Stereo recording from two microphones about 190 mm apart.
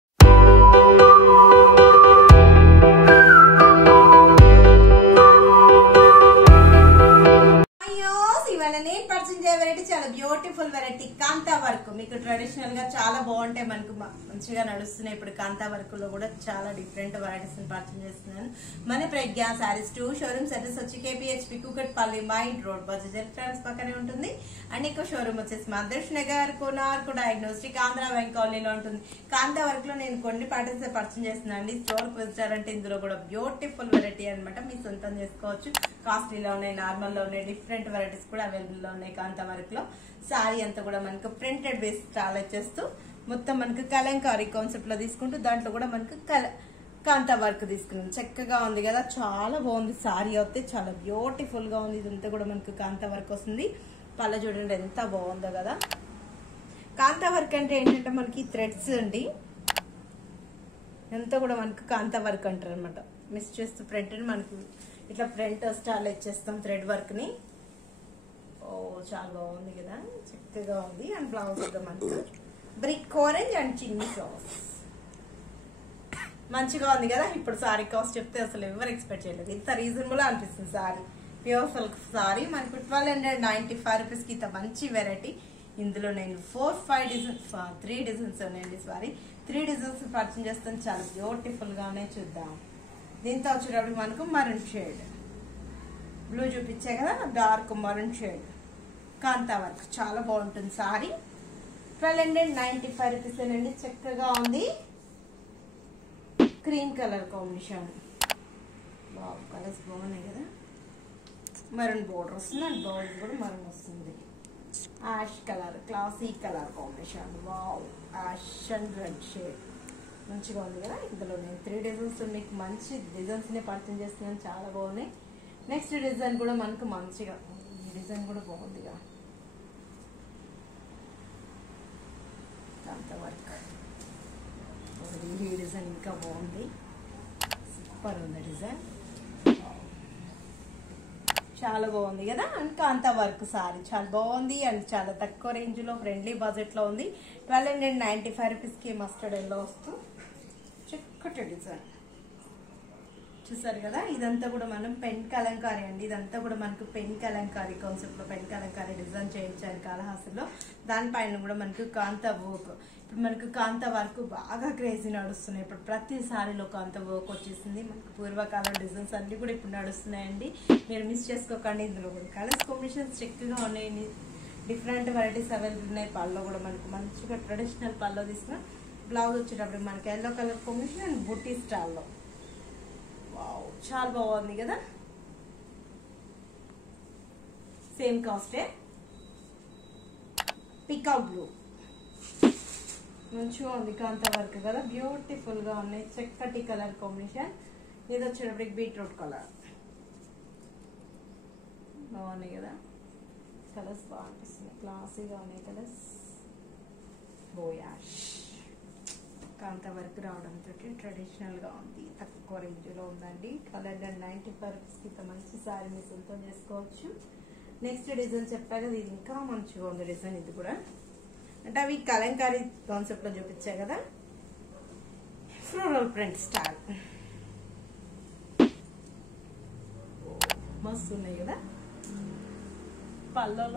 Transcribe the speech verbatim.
beautiful variety కాంతా work మీకు traditional గా చాలా బాగుంటాయి మనకు మంచిగా నడుస్తున్నాయి ఇప్పుడు కాంతా వర్క్ లో కూడా చాలా డిఫరెంట్ వెరైటీస్ ని పర్చేస్ చేస్తున్నాను మన ప్రజ్ఞా సారీస్ టూ షోరూమ్స్ అడ్రస్ వచ్చి కేపీహెచ్పి Kukatpally mind road Bajaj electronics పక్కనే ఉంటుంది అండ్ ఇంకో షోరూమ్ వచ్చేసి mothers Nagar Konark diagnostic Andhra bank కాలనీలో ఉంటుంది కాంతా వర్క్ లో నేను కొన్ని ప్యాటర్న్స్ పర్చేస్ చేస్తున్నాను అండి స్టోర్ కి వచ్చారంటే ఇందులో కూడా బ్యూటిఫుల్ వెరైటీ అనమాట మీ సొంతం చేసుకోవచ్చు కాస్ట్లీలో ఉన్నాయి నార్మల్ లో ఉన్నాయి డిఫరెంట్ వెరైటీస్ కూడా అవైలబుల్ లో ఉన్నాయి కాంతా వర్క్ లో సారీ అంతా కూడా మనకు ప్రింటెడ్ బేస్ స్టాల్ వచ్చేస్తూ మొత్తం మనకు కలంకారీ కాన్సెప్ట్ లో తీసుకుంటూ దాంట్లో కూడా మనకు కాంతా వర్క్ తీసుకున్నాం చక్కగా ఉంది కదా చాలా బాగుంది సారీ అయితే చాలా బ్యూటిఫుల్ గా ఉంది ఇదంతా కూడా మనకు కాంతా వర్క్ వస్తుంది పళ్ళ చూడండి ఎంత బాగుందో కదా కాంతా వర్క్ అంటే ఏంటంటే మనకి థ్రెడ్స్ అండి ఎంత కూడా మనకు కాంతా వర్క్ అంటారు అనమాట మిస్ చేస్తూ ప్రింట్ మనకు ఇట్లా ప్రింట్ స్టాల్ ఇచ్చేస్తాం థ్రెడ్ వర్క్ ని ఓ చాలా బాగుంది కదా చక్కగా ఉంది అండ్ బ్లౌజ్ మనకు బ్రిక్ ఆరెంజ్ అండ్ చిన్ని సాస్ మంచిగా ఉంది కదా ఇప్పుడు సారీ కాస్ట్ చెప్తే అసలు ఎవరు ఎక్స్పెక్ట్ చేయలేదు ఇంత రీజనబుల్ అనిపిస్తుంది సారీ ప్యూర్ సిల్క్ సారీ మనకు twelve hundred ninety five rupees కి ఇంత మంచి వెరైటీ ఇందులో నేను four five designs three designs ఉన్నాయండి సారీ త్రీ డిజైన్స్ పర్చేస్ చేస్తాను చాలా బ్యూటిఫుల్ గానే చూద్దాం దీంతో వచ్చేటప్పుడు మనకు మరూన్ షేడ్ బ్లూ చూపించే కదా డార్క్ మరూన్ షేడ్ కాంతా వర్క్ చాలా బాగుంటుంది sorry twelve hundred ninety five rupees అండి చక్కగా ఉంది క్రీమ్ కలర్ కాంబినేషన్ బాగు కలర్స్ బాగున్నాయి కదా మరూన్ బోర్డర్ వస్తుంది అండ్ బ్లౌజ్ కూడా మరూన్ వస్తుంది ash colour classy colour combination wow ash and red shade మంచిగా ఉంది కదా ఇందులో నేను త్రీ డిజైన్స్ మీకు మంచి డిజైన్స్ ని పర్చేస్ చేస్తున్నాను చాలా బాగున్నాయి నెక్స్ట్ డిజైన్ కూడా మనకు మంచిగా ఈ డిజైన్ కూడా బాగుందిగా కాంతా వర్క్ ఈ డిజైన్ ఇంకా బాగుంది సూపర్ ఉంది డిజైన్ చాలా బాగుంది కదా అండ్ కాంతా వర్క్ సారీ చాలా బాగుంది అండ్ చాలా తక్కువ రేంజ్ లో ఫ్రెండ్లీ బడ్జెట్ లో ఉంది twelve hundred ninety five rupees కి మస్టర్డ్ ఎల్లో వస్తూ చక్కటి డిజైన్ చూసారు కదా ఇదంతా కూడా మనం పెన్ కలంకారీ అండి ఇదంతా కూడా మనకు పెన్ కలంకారీ కాన్సెప్ట్ లో పెన్ కలంకారీ డిజైన్ చేయించారు కాళహాస్తిలో దానిపైన కూడా మనకు కాంతా వర్క్ ఇప్పుడు మనకు కాంతా వర్క్ బాగా క్రేజీ నడుస్తున్నాయి ఇప్పుడు ప్రతి సారీలో కాంతా వర్క్ వచ్చేసింది మనకు పూర్వకాలం డిజైన్స్ అన్ని కూడా ఇప్పుడు నడుస్తున్నాయండి మీరు మిస్ చేసుకోకండి ఇందులో కూడా కలర్స్ కాంబినేషన్స్ చక్కగా ఉన్నాయండి డిఫరెంట్ వెరైటీస్ అవైలబుల్ ఉన్నాయి పళ్ళు కూడా మనకు మంచిగా ట్రెడిషనల్ పళ్ళు తీసుకున్న బ్లౌజ్ వచ్చేటప్పుడు మనకి ఎల్లో కలర్ కాంబినేషన్ అండ్ బుట్టి స్టైల్లో వావ్ చాలా బాగుంది కదా సేమ్ కాస్టే పికాక్ బ్లూ మంచిగా ఉంది కాంతా వర్క్ కదా బ్యూటిఫుల్ గా ఉన్నాయి చక్కటి కలర్ కాంబినేషన్ ఇది వచ్చేటప్పటికి బీట్రూట్ కలర్ బాగున్నాయి కదా కలర్స్ బాగా అనిపిస్తున్నాయి క్లాసీగా ఉన్నాయి కలర్స్ బోయాష్ కాంతా వర్క్ రావడంతో ట్రెడిషనల్ గా ఉంది తక్కువ రేంజ్ లో ఉందండి కలర్ నైన్టీ ఫైవ్ రూపీస్ కి మంచి సారీ మీ సొంతం చేసుకోవచ్చు నెక్స్ట్ డిజైన్ చెప్పాక ఇది ఇంకా మంచిగా ఉంది డిజైన్ ఇది కూడా అంటే అవి కలంకారీ కాన్సెప్ట్ లో చూపించా కదా ఫ్లోరల్ ప్రింట్ స్టైల్ మస్తు ఉన్నాయి కదా పళ్ళలో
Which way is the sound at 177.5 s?
5° right (ahead or behind).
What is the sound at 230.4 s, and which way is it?
Computer keyboard, centre (ahead or behind).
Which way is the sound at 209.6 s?
Centre (ahead or behind).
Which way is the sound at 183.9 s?
Centre (ahead or behind).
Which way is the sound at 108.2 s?
Centre (ahead or behind).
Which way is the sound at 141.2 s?
Centre (ahead or behind).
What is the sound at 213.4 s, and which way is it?
A woman's voice, 10° right (ahead or behind).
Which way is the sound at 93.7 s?
5° right (ahead or behind).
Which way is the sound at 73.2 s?
10° right (ahead or behind).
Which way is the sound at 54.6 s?
Centre (ahead or behind).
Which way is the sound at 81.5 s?
5° right (ahead or behind).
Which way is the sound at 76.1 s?
5° right (ahead or behind).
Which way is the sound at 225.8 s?
10° right (ahead or behind).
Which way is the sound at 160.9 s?
5° right (ahead or behind).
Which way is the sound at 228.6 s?
Centre (ahead or behind).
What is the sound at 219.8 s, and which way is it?
A woman's voice, 10° right (ahead or behind).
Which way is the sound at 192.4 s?
Centre (ahead or behind).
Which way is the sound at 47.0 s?
25° left (ahead or behind).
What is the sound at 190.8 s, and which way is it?
Speech, 10° right (ahead or behind).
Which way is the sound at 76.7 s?
5° right (ahead or behind).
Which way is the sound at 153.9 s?
5° right (ahead or behind).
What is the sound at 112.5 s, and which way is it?
A woman's voice, 10° right (ahead or behind).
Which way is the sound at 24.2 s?
5° right (ahead or behind).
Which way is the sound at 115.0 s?
10° right (ahead or behind).